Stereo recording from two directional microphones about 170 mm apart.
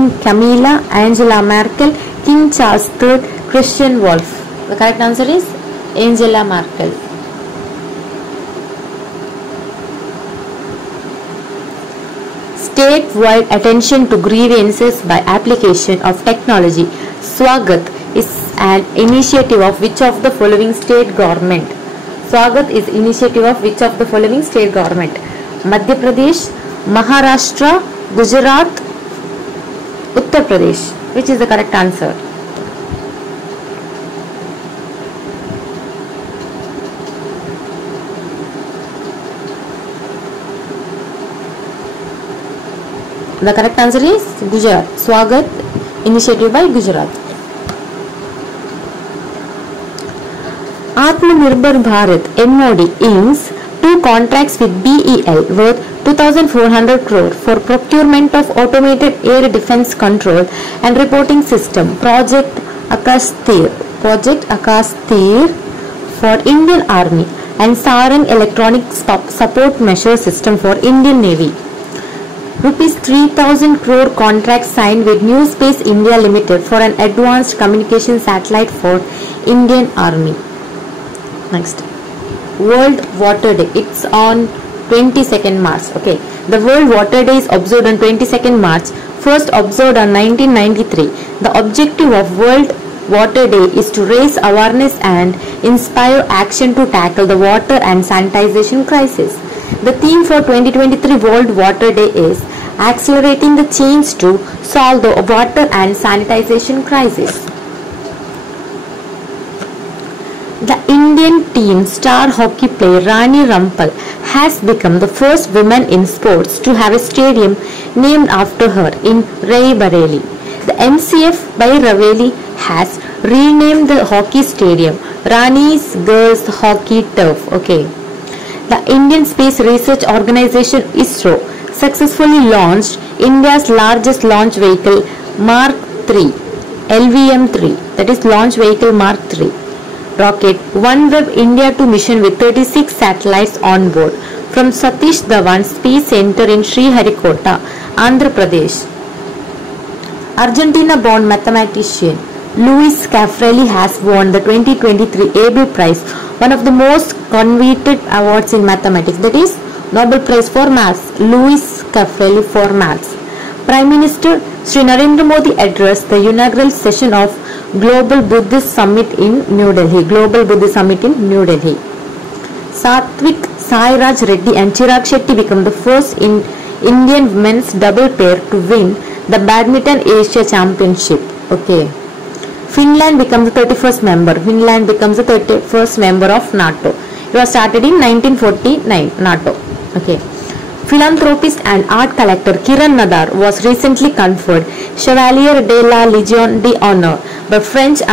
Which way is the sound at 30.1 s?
Centre (ahead or behind).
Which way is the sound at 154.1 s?
10° left (ahead or behind).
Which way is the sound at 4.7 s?
25° left (ahead or behind).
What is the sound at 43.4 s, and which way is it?
A woman's voice, 20° left (ahead or behind).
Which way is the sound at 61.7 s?
5° left (ahead or behind).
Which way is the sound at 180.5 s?
15° left (ahead or behind).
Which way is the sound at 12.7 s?
5° left (ahead or behind).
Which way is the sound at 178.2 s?
10° left (ahead or behind).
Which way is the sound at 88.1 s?
5° left (ahead or behind).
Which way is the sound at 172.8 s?
15° left (ahead or behind).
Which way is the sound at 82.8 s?
20° left (ahead or behind).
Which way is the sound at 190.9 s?
10° left (ahead or behind).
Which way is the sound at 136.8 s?
Centre (ahead or behind).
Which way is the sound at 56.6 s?
5° left (ahead or behind).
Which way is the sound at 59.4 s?
5° left (ahead or behind).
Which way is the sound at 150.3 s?
15° left (ahead or behind).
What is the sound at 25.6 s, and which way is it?
Speech, centre (ahead or behind).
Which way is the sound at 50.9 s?
15° left (ahead or behind).